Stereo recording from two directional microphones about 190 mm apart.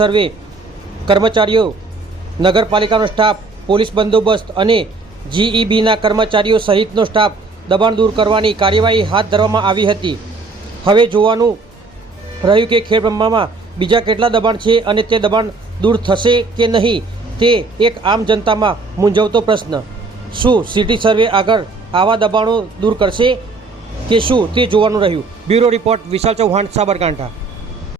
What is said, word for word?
સર્વે કર્મચારીઓ, નગરપાલિકાનો staff, police બંદોબસ્ત અને જીઈબીના કર્મચારીઓ સહિતનો સ્ટાફ દબાણ દૂર કરવાની કાર્યવાહી હાથ ધરવામાં આવી હતી. હવે જોવાનું રહ્યું કે ખેડબ્રહ્મામાં બીજા કેટલા દબાણ છે અને તે દબાણ દૂર થશે કે નહીં, તે એક આમ જનતામાં મૂંઝવતો પ્રશ્ન. શું સિટી સર્વે આગળ આવા દબાણો દૂર કરશે કે શું, તે જોવાનું રહ્યું. બ્યુરો રિપોર્ટ, વિશાલ ચૌહાણ, સાબરકાંઠા.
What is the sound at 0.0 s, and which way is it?
A man's voice, 25° right (ahead or behind).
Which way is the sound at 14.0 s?
25° right (ahead or behind).